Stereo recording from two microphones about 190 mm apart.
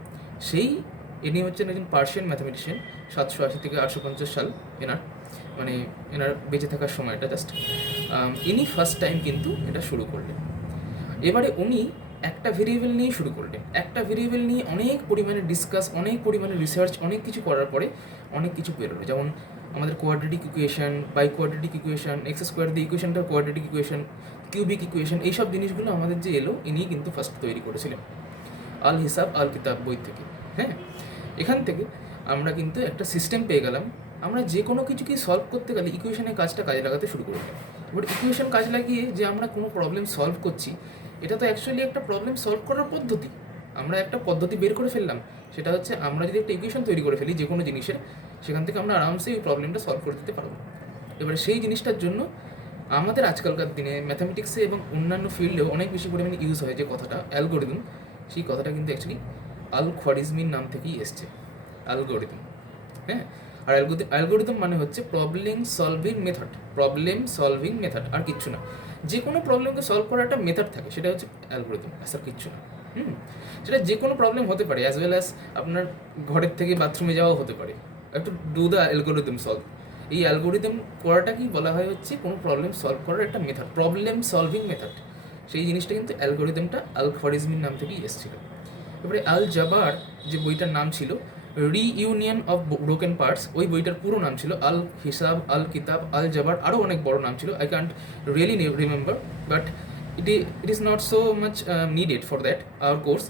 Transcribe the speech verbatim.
সেই ইনি হচ্ছেন একজন পার্সিয়ান ম্যাথামেটিশিয়ান, সাতশো আশি থেকে আটশো পঞ্চাশ সাল এনার মানে এনার বেঁচে থাকার সময়টা জাস্ট ইনি ফার্স্ট টাইম কিন্তু এটা শুরু করলেন। এবারে উনি একটা ভেরিয়েবল নিয়ে শুরু করলেন, একটা ভেরিয়েবল নিয়ে অনেক পরিমাণে ডিসকাস, অনেক পরিমাণে রিসার্চ, অনেক কিছু করার পরে অনেক কিছু বেরোলো। যেমন আমাদের quadratic equation, by quadratic equation, x square দিয়ে ইকুয়েশনটা কোয়াড্রেটিক ইকুয়েশন, কিউবিক ইকুয়েশন, এইসব জিনিসগুলো আমাদের যে এলো ইনি কিন্তু ফার্স্ট তৈরি করেছিলেন আল হিসাব আল কিতাব বই থেকে। হ্যাঁ, এখান থেকে আমরা কিন্তু একটা সিস্টেম পেয়ে গেলাম। আমরা যে কোনো কিছুকেই সলভ করতে গেলে ইকুয়েশনের কাজটা কাজে লাগাতে শুরু করে দিলাম। বাট ইকুয়েশন কাজ লাগিয়ে যে আমরা কোনো প্রবলেম সলভ করছি, এটা তো অ্যাকচুয়ালি একটা প্রবলেম সলভ করার পদ্ধতি। আমরা একটা পদ্ধতি বের করে ফেললাম, সেটা হচ্ছে আমরা যদি একটা ইকুয়েশন তৈরি করে ফেলি যে কোনো জিনিসের, সেখান থেকে আমরা আরামসে এই প্রবলেমটা সলভ করে দিতে পারবো। এবারে সেই জিনিসটার জন্য আমাদের আজকালকার দিনে ম্যাথামেটিক্সে এবং অন্যান্য ফিল্ডেও অনেক বেশি পরিমাণে ইউজ হয় যে কথাটা অ্যালগোরিদম, সেই কথাটা কিন্তু অ্যাকচুয়ালি আল খোয়ারিজমির নাম থেকেই এসছে, অ্যালগোরিদম। হ্যাঁ, আর অ্যালগোরিদম অ্যালগোরিদম মানে হচ্ছে problem solving method, problem solving method, আর কিচ্ছু না। যে কোনো প্রবলেমকে সলভ করার একটা মেথড থাকে, সেটা হচ্ছে অ্যালগোরিদম, আর কিচ্ছু না। হুম, সেটা যে কোনো প্রবলেম হতে পারে, অ্যাজ ওয়েল অ্যাজ আপনার ঘরের থেকে বাথরুমে যাওয়াও হতে পারে। একটু ডু দ্য অ্যালগোরিদম সলভ, এই অ্যালগোরিদম করাটাকেই বলা হয় হচ্ছে কোনো প্রবলেম সলভ করার একটা মেথড, প্রবলেম সলভিং মেথড। সেই জিনিসটা কিন্তু অ্যালগোরিদমটা আল খোয়ারিজমির নাম থেকেই এসেছিল। এবারে আল জাবার যে বইটার নাম ছিল রিইউনিয়ন অফ ব্রোকেন পার্টস, ওই বইটার পুরো নাম ছিল আল হিসাব আল কিতাব আল জাবার, আরও অনেক বড় নাম ছিল, I can't really remember, but it it is not so much needed for that our course.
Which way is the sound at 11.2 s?
60° right (ahead or behind).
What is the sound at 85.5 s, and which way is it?
Speech, 60° right (ahead or behind).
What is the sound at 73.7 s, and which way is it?
Speech, 60° right (ahead or behind).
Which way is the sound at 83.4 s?
60° right (ahead or behind).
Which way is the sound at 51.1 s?
60° right (ahead or behind).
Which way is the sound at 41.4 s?
60° right (ahead or behind).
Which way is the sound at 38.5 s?
60° right (ahead or behind).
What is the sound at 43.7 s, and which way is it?
A man's voice, 60° right (ahead or behind).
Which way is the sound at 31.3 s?
60° right (ahead or behind).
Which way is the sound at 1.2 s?
60° right (ahead or behind).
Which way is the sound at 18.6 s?
60° right (ahead or behind).